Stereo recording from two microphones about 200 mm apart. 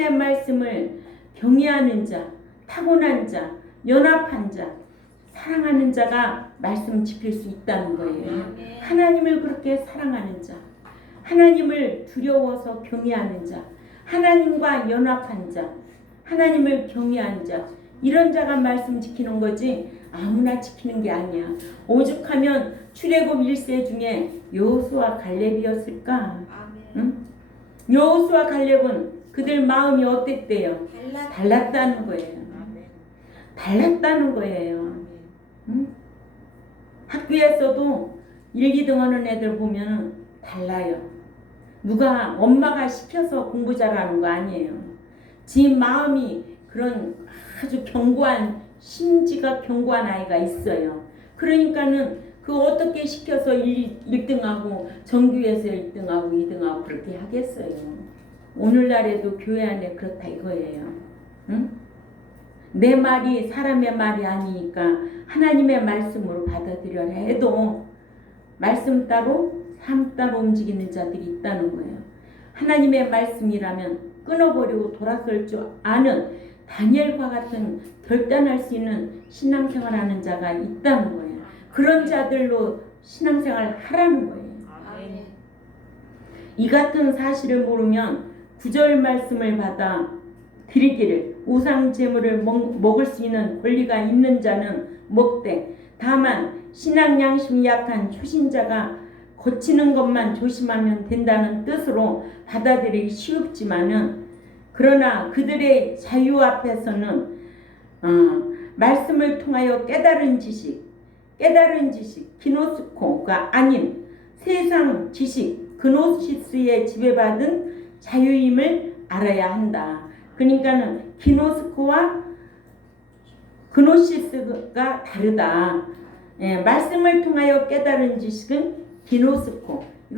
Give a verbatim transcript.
말씀을 경외하는 자, 타고난 자, 연합한 자, 사랑하는 자가 말씀 지킬 수 있다는 거예요. 하나님을 그렇게 사랑하는 자, 하나님을 두려워서 경외하는 자, 하나님과 연합한 자, 하나님을 경외하는 자, 이런 자가 말씀 지키는 거지 아무나 지키는 게 아니야. 오죽하면 출애굽 일 세 중에 여호수아 갈렙이었을까? 응? 여호수아 갈렙은 그들 마음이 어땠대요? 달랐... 달랐다는 거예요. 아멘. 달랐다는 거예요. 응? 학교에서도 일, 이 등 하는 애들 보면 달라요. 누가 엄마가 시켜서 공부 잘하는 거 아니에요. 지 마음이 그런 아주 견고한, 심지가 견고한 아이가 있어요. 그러니까는 그 어떻게 시켜서 일 등하고 정규에서 일 등하고 이 등하고 그렇게 하겠어요. 오늘날에도 교회 안에 그렇다 이거예요. 응? 내 말이 사람의 말이 아니니까 하나님의 말씀으로 받아들여야 해도 말씀 따로 삶 따로 움직이는 자들이 있다는 거예요. 하나님의 말씀이라면 끊어버리고 돌아설 줄 아는 다니엘과 같은 결단할 수 있는 신앙생활하는 자가 있다는 거예요. 그런 자들로 신앙생활 하라는 거예요. 아멘. 이 같은 사실을 모르면 구절 말씀을 받아 드리기를 우상 제물을 먹, 먹을 수 있는 권리가 있는 자는 먹되 다만 신앙 양심이 약한 초신자가 거치는 것만 조심하면 된다는 뜻으로 받아들이기 쉽지만은 그러나 그들의 자유 앞에서는 어, 말씀을 통하여 깨달은 지식, 깨달은 지식, 기노스코가 아닌 세상 지식, 그노시스에 지배받은 자유임을 알아야 한다. 그러니까는 기노스코와 그노시스가 다르다. 예, 말씀을 통하여 깨달은 지식은 기노스코.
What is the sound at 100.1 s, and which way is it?
A woman's voice, 45° left (ahead or behind).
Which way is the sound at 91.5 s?
45° left (ahead or behind).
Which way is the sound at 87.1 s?
45° left (ahead or behind).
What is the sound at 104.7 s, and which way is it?
A woman's voice, 45° left (ahead or behind).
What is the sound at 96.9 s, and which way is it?
A woman's voice, 45° left (ahead or behind).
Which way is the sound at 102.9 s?
Centre (ahead or behind).